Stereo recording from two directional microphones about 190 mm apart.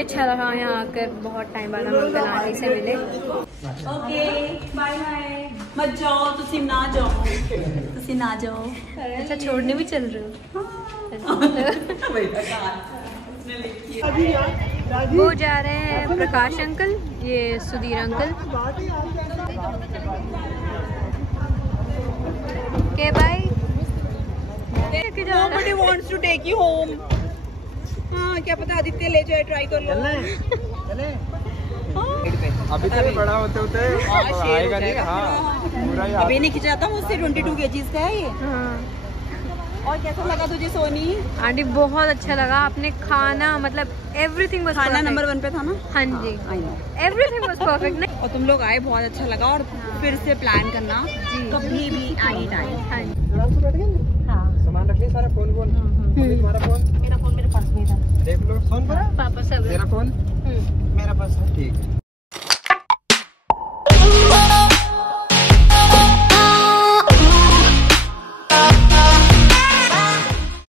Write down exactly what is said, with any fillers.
अच्छा रहा यहाँ आकर, बहुत टाइम बाद हम अंकल आंटी से मिले। Okay bye bye. मत जाओ, तुसी ना जाओ, तुसी ना जाओ। अच्छा छोड़ने भी चल रहे हो? वो जा रहे हैं प्रकाश अंकल, ये सुधीर अंकल के भाई। Nobody wants to take you home. हाँ क्या पता आदित्य ले जाए, ट्राई कर लो। चले अभी तो बड़ा होते होते आएगा नहीं। हाँ अभी नहीं खिंचाता मुझसे, ट्वेंटी टू केजीज का है ये। हाँ। और कैसा लगा तुझे सोनी? आंटी बहुत अच्छा लगा। आपने खाना मतलब एवरीथिंग वाज परफेक्ट। खाना नंबर वन पे था ना? हाँ जी, एवरीथिंग वाज परफेक्ट। और तुम लोग आए, बहुत अच्छा लगा। और फिर से प्लान करना कभी भी एनी टाइम। सामान रख लिया सारा? फोन फोन तुम्हारा फोन? मेरा फोन मेरे पास नहीं था। देख लो फोन पर पापा सब। मेरा फोन मेरा पास है। ठीक है।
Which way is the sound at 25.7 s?
45° left (ahead or behind).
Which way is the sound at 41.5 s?
15° left (ahead or behind).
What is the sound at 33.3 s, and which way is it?
Speech, centre (ahead or behind).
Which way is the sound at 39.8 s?
Centre (ahead or behind).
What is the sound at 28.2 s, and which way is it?
Speech, 55° left (ahead or behind).